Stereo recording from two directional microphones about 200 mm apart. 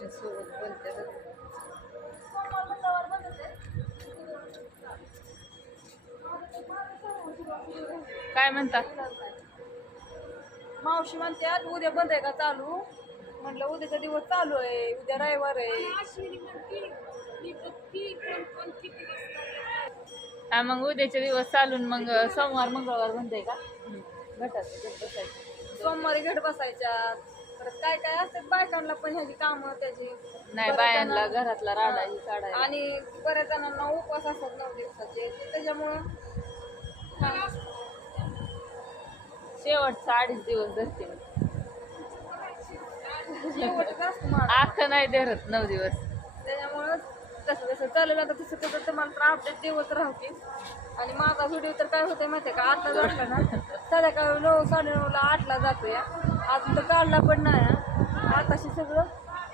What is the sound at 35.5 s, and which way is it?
A woman's voice, 20° left (ahead or behind).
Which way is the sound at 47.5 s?
20° left (ahead or behind).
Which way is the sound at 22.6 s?
10° left (ahead or behind).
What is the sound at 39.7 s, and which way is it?
A woman's voice, 15° left (ahead or behind).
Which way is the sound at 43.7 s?
20° left (ahead or behind).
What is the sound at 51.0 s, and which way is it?
Speech, 20° left (ahead or behind).